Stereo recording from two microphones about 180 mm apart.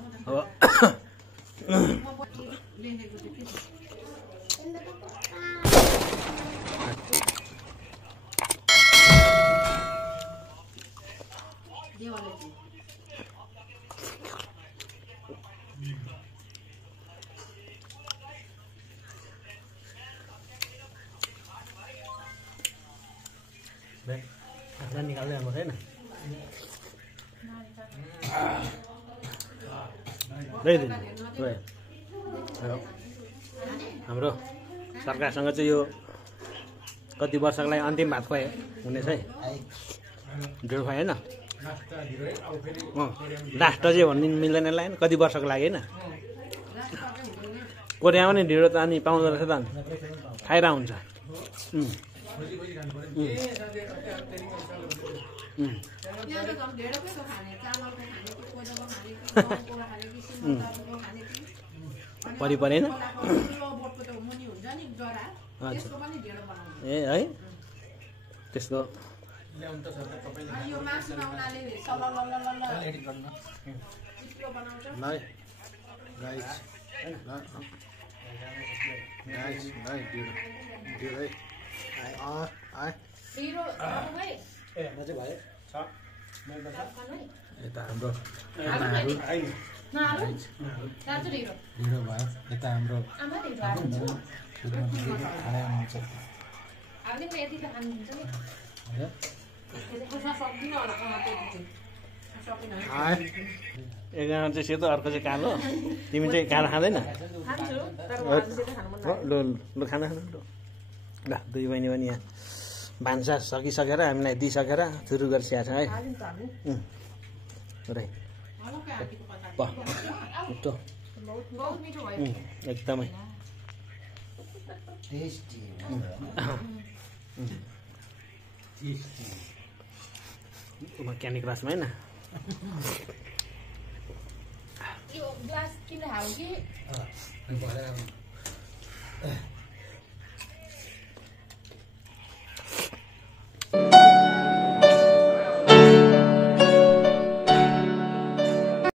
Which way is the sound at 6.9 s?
Centre (ahead or behind).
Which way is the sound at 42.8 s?
5° left (ahead or behind).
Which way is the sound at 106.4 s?
10° left (ahead or behind).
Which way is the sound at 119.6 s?
30° right (ahead or behind).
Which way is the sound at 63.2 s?
15° left (ahead or behind).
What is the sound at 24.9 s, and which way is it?
A man's voice, 15° right (ahead or behind).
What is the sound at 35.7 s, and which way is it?
Speech, 15° left (ahead or behind).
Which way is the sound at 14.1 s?
5° left (ahead or behind).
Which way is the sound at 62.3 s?
Centre (ahead or behind).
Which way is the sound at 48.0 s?
5° right (ahead or behind).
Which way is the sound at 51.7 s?
15° left (ahead or behind).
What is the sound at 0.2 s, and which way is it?
Speech, 10° left (ahead or behind).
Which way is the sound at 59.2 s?
5° left (ahead or behind).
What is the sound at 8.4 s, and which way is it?
Bell, centre (ahead or behind).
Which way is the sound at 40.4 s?
Centre (ahead or behind).